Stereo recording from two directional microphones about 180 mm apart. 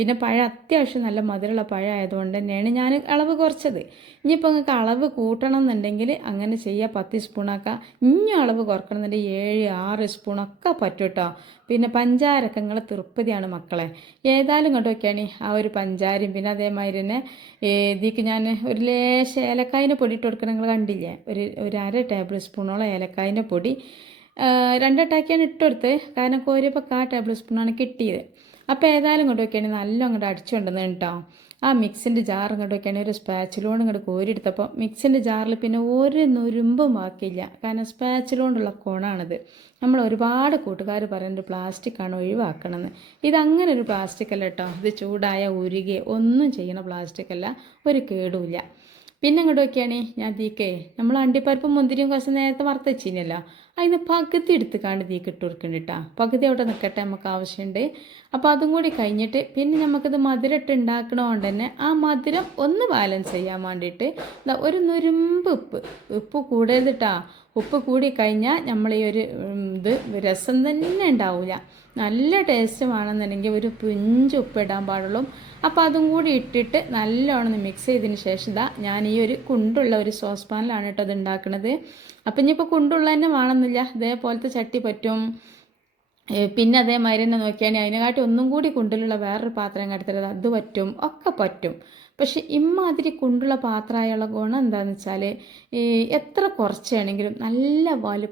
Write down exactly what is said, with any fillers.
പിന്നെ പഴം അത്യാവശ്യം നല്ല മധുരമുള്ള പഴം ആയതുകൊണ്ട് തന്നെയാണ് ഞാൻ അളവ് കുറച്ചത്. ഇനിയിപ്പോൾ നിങ്ങൾക്ക് അളവ് കൂട്ടണം എന്നുണ്ടെങ്കിൽ അങ്ങനെ ചെയ്യുക, പത്ത് സ്പൂണൊക്കെ. ഇനിയും അളവ് കുറക്കണം എന്നുണ്ടെങ്കിൽ ഏഴ് ആറ് സ്പൂണൊക്കെ പറ്റും കേട്ടോ. പിന്നെ പഞ്ചാരൊക്കെ നിങ്ങൾ തൃപ്തിയാണ് മക്കളെ. ഏതായാലും ഇങ്ങോട്ട് വയ്ക്കുകയാണ് ആ ഒരു പഞ്ചാരയും. പിന്നെ അതേമാതിരി തന്നെ ഇതിക്ക് ഞാൻ ഒരു ലേശ ഏലക്കായൻ്റെ പൊടി ഇട്ട് കൊടുക്കണം. നിങ്ങൾ കണ്ടില്ലേ, ഒരു ഒരു അര ടേബിൾ സ്പൂണോളം ഏലക്കായൻ്റെ പൊടി രണ്ടെട്ടാക്കിയാണ് ഇട്ടെടുത്ത്. കാരണം കോരിയപ്പോൾ കാ ടേബിൾ സ്പൂണാണ് കിട്ടിയത്. അപ്പോൾ ഏതായാലും ഇങ്ങോട്ട് വയ്ക്കുകയാണെങ്കിൽ നല്ല അങ്ങോട്ട് അടിച്ചു കൊണ്ടുവന്ന് കേട്ടോ. ആ മിക്സിൻ്റെ ജാർ ഇങ്ങോട്ട് വയ്ക്കുകയാണെങ്കിൽ ഒരു സ്പാച്ചിലോണ്ട് ഇങ്ങോട്ട് കോരിയെടുത്തപ്പോൾ മിക്സിൻ്റെ ജാറിൽ പിന്നെ ഒരു നുരുമ്പും ബാക്കിയില്ല. കാരണം സ്പാച്ചിലോണ്ടുള്ള കോണാണിത്. നമ്മൾ ഒരുപാട് കൂട്ടുകാർ പറയുന്നത് പ്ലാസ്റ്റിക്കാണ് ഒഴിവാക്കണമെന്ന്. ഇതങ്ങനെ ഒരു പ്ലാസ്റ്റിക് അല്ല കേട്ടോ. ഇത് ചൂടായ ഉരുകെ ഒന്നും ചെയ്യണ പ്ലാസ്റ്റിക് അല്ല, ഒരു കേടുമില്ല. പിന്നെ ഇങ്ങോട്ട് വയ്ക്കുകയാണ് ഞാൻ തീക്കേ നമ്മൾ അണ്ടിപ്പരിപ്പും മുന്തിരിയും കുറച്ച് നേരത്തെ വറുത്ത് വെച്ചിനല്ലോ, അതിന് പകുതി എടുത്ത് കാണ്ട് തീക്ക് ഇട്ട് കൊടുക്കണ്ടിട്ടാ. പകുതി അവിടെ നിൽക്കട്ടെ, നമുക്ക് ആവശ്യമുണ്ട്. അപ്പോൾ അതും കൂടി കഴിഞ്ഞിട്ട് പിന്നെ നമുക്കിത് മധുരം ഇട്ട് ഉണ്ടാക്കണതുകൊണ്ട് തന്നെ ആ മധുരം ഒന്ന് ബാലൻസ് ചെയ്യാൻ വേണ്ടിയിട്ട് ഒരു നുരുമ്പ് ഉപ്പ് ഉപ്പ് കൂടരുതിട്ടാ. ഉപ്പ് കൂടി കഴിഞ്ഞാൽ നമ്മൾ ഈ ഒരു ഇത് രസം തന്നെ ഉണ്ടാവില്ല. നല്ല ടേസ്റ്റ് വേണമെന്നുണ്ടെങ്കിൽ ഒരു പിഞ്ച് ഉപ്പ് ഇടാൻ പാടുള്ളൂ. അപ്പോൾ അതും കൂടി ഇട്ടിട്ട് നല്ലോണം മിക്സ് ചെയ്തതിന് ശേഷം ഇതാ ഞാൻ ഈ ഒരു കുണ്ടുള്ള ഒരു സോസ് പാനിലാണ് കേട്ടോ അത് ഉണ്ടാക്കുന്നത്. അപ്പം ഇനിയിപ്പോൾ കുണ്ടുള്ള തന്നെ വേണമെന്നില്ല, ഇതേപോലത്തെ ചട്ടി പറ്റും. പിന്നെ അതേമാതിരി തന്നെ നോക്കിയാണെങ്കിൽ അതിനെക്കാട്ടി ഒന്നും കൂടി കുണ്ടിലുള്ള വേറൊരു പാത്രം കടുത്തത് അത് പറ്റും, ഒക്കെ പറ്റും. പക്ഷെ ഇമ്മാതിരി കുണ്ടുള്ള പാത്രമായുള്ള ഗുണം എന്താണെന്ന് വെച്ചാൽ എത്ര കുറച്ചാണെങ്കിലും നല്ല വലുപ്പം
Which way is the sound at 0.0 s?
30° right (ahead or behind).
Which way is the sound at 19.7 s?
25° right (ahead or behind).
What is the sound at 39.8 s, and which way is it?
Speech, 20° right (ahead or behind).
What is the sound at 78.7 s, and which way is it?
A woman's voice, 25° right (ahead or behind).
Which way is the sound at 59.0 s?
25° right (ahead or behind).